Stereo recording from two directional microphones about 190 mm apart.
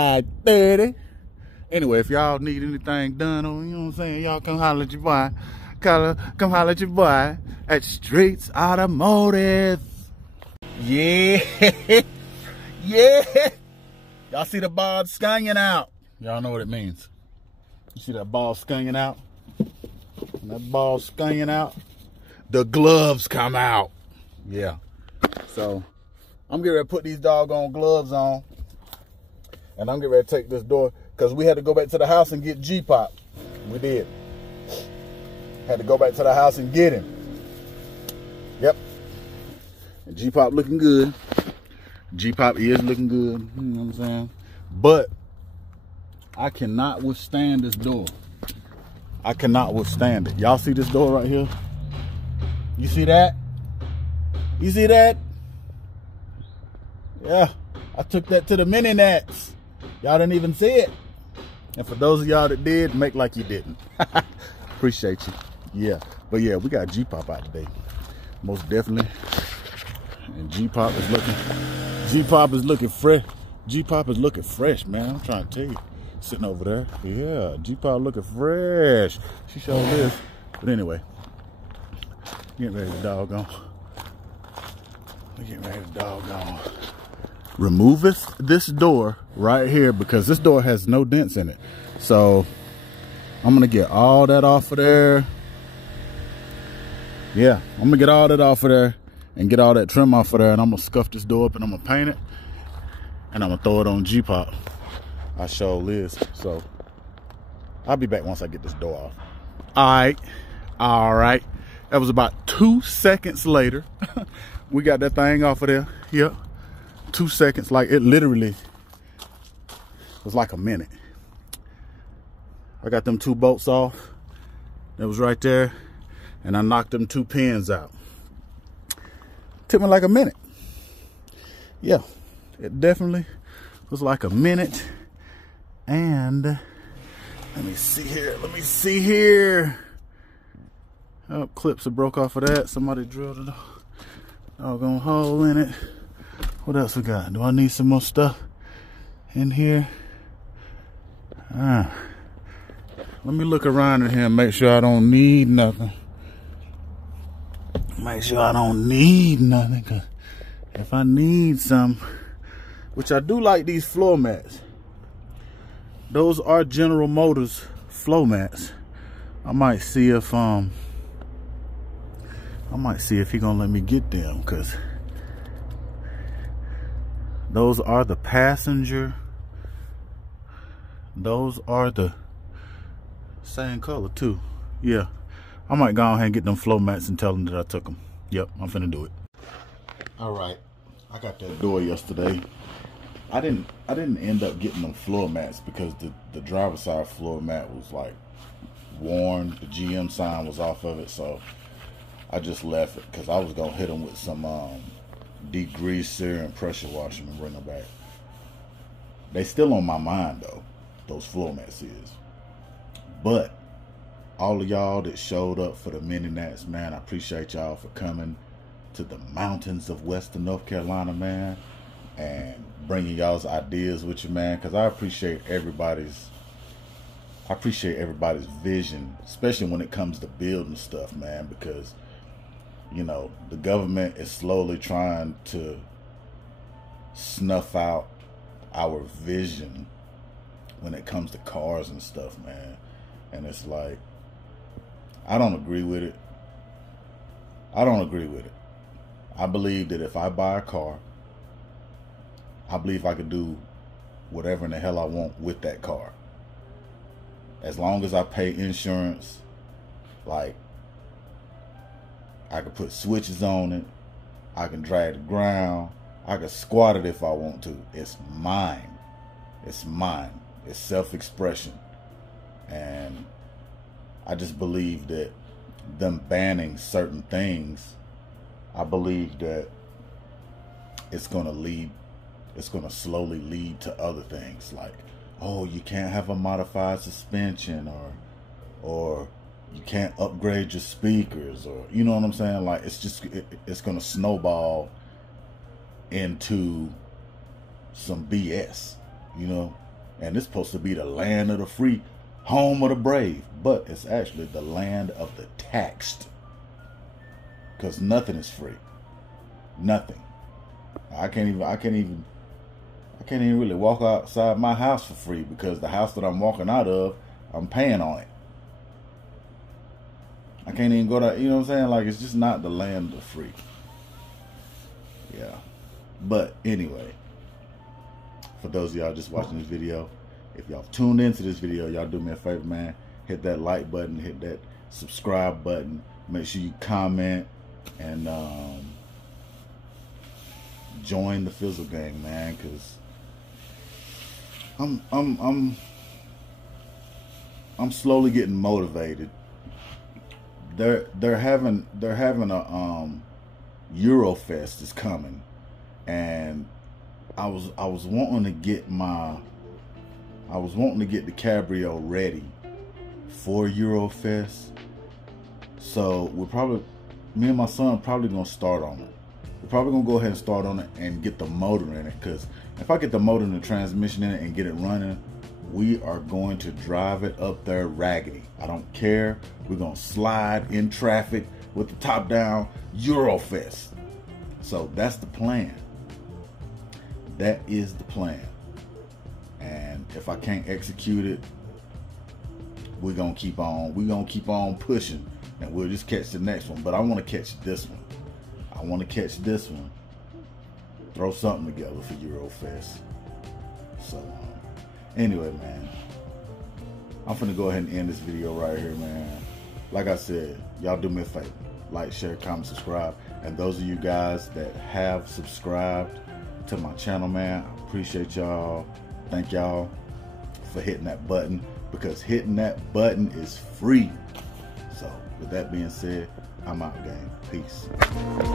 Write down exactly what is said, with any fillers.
five thirty. Anyway, if y'all need anything done, or you know what I'm saying, y'all come holler at your boy. Come, come holler at your boy at Streets Automotive. Yeah. Yeah. Y'all see the Bob Scanion out. Y'all know what it means. You see that Bob Scanion out? And that Bob Scanion out, the gloves come out. Yeah. So I'm getting ready to put these doggone gloves on. And I'm getting ready to take this door, because we had to go back to the house and get G-Pop. We did. Had to go back to the house and get him. Yep. And G-Pop looking good. G-Pop is looking good. You know what I'm saying? But I cannot withstand this door. I cannot withstand it. Y'all see this door right here? You see that? You see that? Yeah. I took that to the mini nats. Y'all didn't even see it. And for those of y'all that did, make like you didn't. Appreciate you. Yeah. But yeah, we got G-Pop out today. Most definitely. And G-Pop is looking, G-Pop is looking fresh. G-Pop is looking fresh, man. I'm trying to tell you. Sitting over there. Yeah, G-Pop looking fresh. She showed this. But anyway, getting ready to doggone. We're getting ready to doggone. Remove this, this door right here, because this door has no dents in it. So I'm gonna get all that off of there. Yeah, I'm gonna get all that off of there and get all that trim off of there, and I'm gonna scuff this door up and I'm gonna paint it, and I'm gonna throw it on G-Pop. I sure is. So I'll be back once I get this door off. All right, all right. That was about two seconds later. We got that thing off of there. Yep. Two seconds, like it literally was like a minute. I got them two bolts off. That was right there. And I knocked them two pins out. Took me like a minute. Yeah, it definitely was like a minute. And let me see here. Let me see here. Oh, clips are broke off of that. Somebody drilled a doggone hole in it. What else we got? Do I need some more stuff in here? Ah, let me look around in here and make sure I don't need nothing. Make sure I don't need nothing, because if I need some, which I do like these floor mats. Those are General Motors floor mats. I might see if um I might see if he gonna let me get them, because those are the passenger. Those are the same color too. Yeah. I might go ahead and get them floor mats and tell them that I took them. Yep, I'm finna do it. All right. I got that door yesterday. I didn't I didn't end up getting them floor mats because the, the driver's side floor mat was like worn. The G M sign was off of it, so I just left it because I was gonna hit them with some um degreaser and pressure wash them and bring them back. They still on my mind though, those floor mats is. But all of y'all that showed up for the mini nats, man, I appreciate y'all for coming to the mountains of Western North Carolina, man, and bringing y'all's ideas with you, man, because I appreciate everybody's I appreciate everybody's vision, especially when it comes to building stuff, man, because you know, the government is slowly trying to snuff out our vision when it comes to cars and stuff, man. And it's like, I don't agree with it. I don't agree with it. I believe that if I buy a car, I believe I could do whatever in the hell I want with that car. As long as I pay insurance, like, I can put switches on it, I can drag the ground, I can squat it if I want to. It's mine. It's mine. It's self-expression. And I just believe that them banning certain things, I believe that it's going to lead, it's going to slowly lead to other things. Like, oh, you can't have a modified suspension, or, or you can't upgrade your speakers, or, you know what I'm saying? Like, it's just, it, it's going to snowball into some B S, you know? And it's supposed to be the land of the free, home of the brave, but it's actually the land of the taxed, because nothing is free. Nothing. I can't even, I can't even, I can't even really walk outside my house for free, because the house that I'm walking out of, I'm paying on it. I can't even go to, you know what I'm saying? Like, it's just not the land of the free. Yeah. But anyway, for those of y'all just watching this video, if y'all tuned into this video, y'all do me a favor, man. Hit that like button, hit that subscribe button. Make sure you comment and um, join the Fizzle Gang, man. Cause I'm I'm I'm I'm slowly getting motivated. They're they're having they're having a um, Eurofest is coming, and I was I was wanting to get my I was wanting to get the Cabrio ready for Eurofest. So we're probably, me and my son probably gonna start on it. We're probably gonna go ahead and start on it and get the motor in it, because if I get the motor and the transmission in it and get it running, we are going to drive it up there raggedy. I don't care. We're gonna slide in traffic with the top down Eurofest. So that's the plan. That is the plan. And if I can't execute it, we're gonna keep on we're gonna keep on pushing, and we'll just catch the next one. But I want to catch this one. I want to catch this one. Throw something together for Eurofest. So um, anyway, man, I'm finna go ahead and end this video right here, man. Like I said, y'all do me a favor. Like, share, comment, subscribe. And those of you guys that have subscribed to my channel, man, I appreciate y'all. Thank y'all for hitting that button, because hitting that button is free. So with that being said, I'm out, gang. Peace.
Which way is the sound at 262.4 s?
5° left (ahead or behind).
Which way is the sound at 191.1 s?
30° left (ahead or behind).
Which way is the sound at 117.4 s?
15° left (ahead or behind).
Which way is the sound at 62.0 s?
10° left (ahead or behind).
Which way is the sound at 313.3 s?
10° left (ahead or behind).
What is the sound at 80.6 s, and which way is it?
Speech, 15° right (ahead or behind).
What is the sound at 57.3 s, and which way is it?
A man's voice, 40° left (ahead or behind).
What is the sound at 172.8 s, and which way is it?
Speech, 15° left (ahead or behind).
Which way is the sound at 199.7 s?
10° left (ahead or behind).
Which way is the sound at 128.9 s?
15° left (ahead or behind).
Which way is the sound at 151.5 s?
10° left (ahead or behind).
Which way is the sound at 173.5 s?
25° left (ahead or behind).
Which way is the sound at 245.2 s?
10° left (ahead or behind).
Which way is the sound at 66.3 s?
10° left (ahead or behind).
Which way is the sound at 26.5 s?
20° right (ahead or behind).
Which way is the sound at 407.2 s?
5° left (ahead or behind).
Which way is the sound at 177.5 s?
15° left (ahead or behind).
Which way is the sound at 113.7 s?
10° right (ahead or behind).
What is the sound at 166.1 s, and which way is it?
Speech, centre (ahead or behind).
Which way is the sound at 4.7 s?
20° left (ahead or behind).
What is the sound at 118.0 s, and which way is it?
A man's voice, 40° left (ahead or behind).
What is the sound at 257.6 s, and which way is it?
Speech, 5° left (ahead or behind).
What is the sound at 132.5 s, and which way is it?
Speech, 5° left (ahead or behind).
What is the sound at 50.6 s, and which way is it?
Speech, 15° left (ahead or behind).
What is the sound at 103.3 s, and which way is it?
A man's voice, 40° left (ahead or behind).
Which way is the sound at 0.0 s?
35° left (ahead or behind).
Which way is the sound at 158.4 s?
25° left (ahead or behind).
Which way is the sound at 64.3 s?
15° left (ahead or behind).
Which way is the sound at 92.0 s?
50° left (ahead or behind).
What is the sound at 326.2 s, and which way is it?
Speech, 5° left (ahead or behind).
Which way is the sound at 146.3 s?
Centre (ahead or behind).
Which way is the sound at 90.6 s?
25° left (ahead or behind).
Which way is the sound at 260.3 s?
10° left (ahead or behind).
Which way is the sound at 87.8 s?
30° left (ahead or behind).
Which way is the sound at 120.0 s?
15° left (ahead or behind).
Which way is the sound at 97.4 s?
85° left.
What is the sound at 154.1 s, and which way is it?
Speech, 10° right (ahead or behind).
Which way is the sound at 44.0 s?
15° right (ahead or behind).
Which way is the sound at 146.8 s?
15° left (ahead or behind).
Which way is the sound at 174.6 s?
15° left (ahead or behind).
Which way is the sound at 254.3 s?
10° left (ahead or behind).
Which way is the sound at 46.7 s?
20° right (ahead or behind).